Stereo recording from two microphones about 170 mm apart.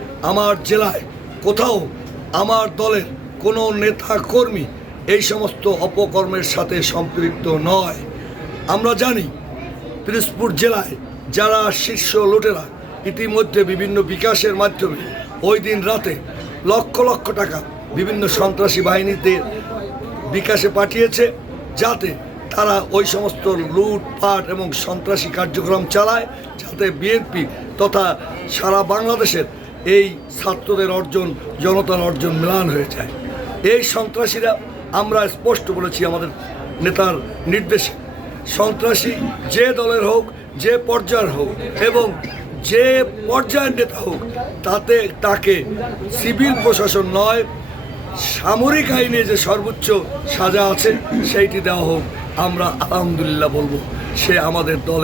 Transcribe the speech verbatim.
আমার জেলায় কোথাও আমার দলের কোনো নেতা কর্মী এই সমস্ত অপকর্মের সাথে সম্পৃক্ত নয়। আমরা জানি পিরোজপুর জেলায় যারা শীর্ষ লুটেরা ইতিমধ্যে বিভিন্ন বিকাশের মাধ্যমে ওই দিন রাতে লক্ষ লক্ষ টাকা বিভিন্ন সন্ত্রাসী বাহিনীতে বিকাশে পাঠিয়েছে, যাতে তারা ওই সমস্ত লুটপাট এবং সন্ত্রাসী কার্যক্রম চালায়, যাতে বিএনপি তথা সারা বাংলাদেশের এই ছাত্রদের অর্জন জনতার অর্জন ম্লান হয়ে যায়। এই সন্ত্রাসীরা, আমরা স্পষ্ট বলেছি আমাদের নেতার নির্দেশে, সন্ত্রাসী যে দলের হোক, যে পর্যায়ের হোক এবং যে পর্যায়ের নেতা হোক, তাতে তাকে সিভিল প্রশাসন নয়, সামরিক আইনে যে সর্বোচ্চ সাজা আছে সেইটি দেওয়া হোক। আমরা আলহামদুলিল্লাহ বলবো, সে আমাদের দল।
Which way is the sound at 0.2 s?
5° left (ahead or behind).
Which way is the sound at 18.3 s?
5° left (ahead or behind).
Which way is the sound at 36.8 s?
5° left (ahead or behind).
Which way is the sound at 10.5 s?
5° left (ahead or behind).